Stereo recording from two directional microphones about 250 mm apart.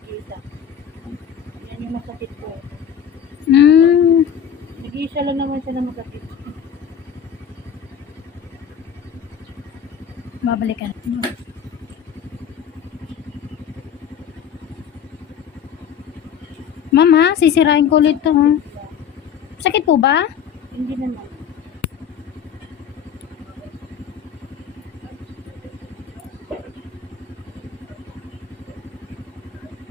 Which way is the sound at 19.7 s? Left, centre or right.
Left.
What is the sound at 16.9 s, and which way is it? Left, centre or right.
A woman's voice, left.